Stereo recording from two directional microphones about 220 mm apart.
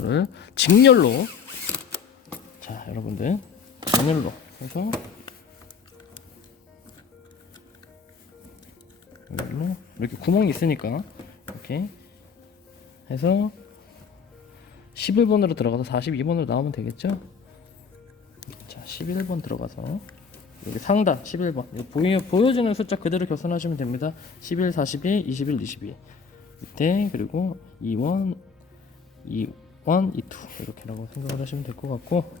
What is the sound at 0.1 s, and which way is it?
Speech, 55° left (ahead or behind).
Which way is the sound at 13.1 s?
50° left (ahead or behind).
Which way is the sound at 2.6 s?
35° left (ahead or behind).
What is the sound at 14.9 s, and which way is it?
Speech, 50° left (ahead or behind).